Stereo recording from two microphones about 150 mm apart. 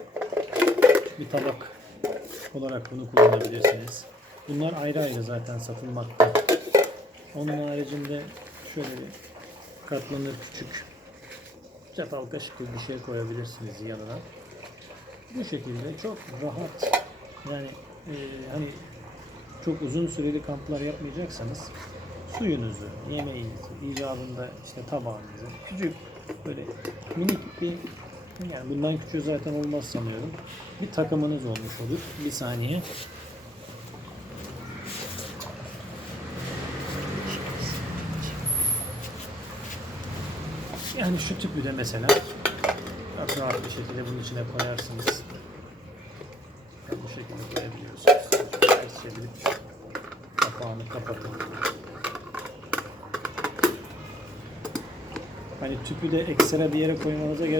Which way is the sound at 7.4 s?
40° right (ahead or behind).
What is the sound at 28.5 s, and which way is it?
Speech, 20° right (ahead or behind).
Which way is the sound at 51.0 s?
10° right (ahead or behind).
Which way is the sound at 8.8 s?
30° right (ahead or behind).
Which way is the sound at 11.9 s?
25° right (ahead or behind).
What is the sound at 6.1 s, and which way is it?
Music, 25° right (ahead or behind).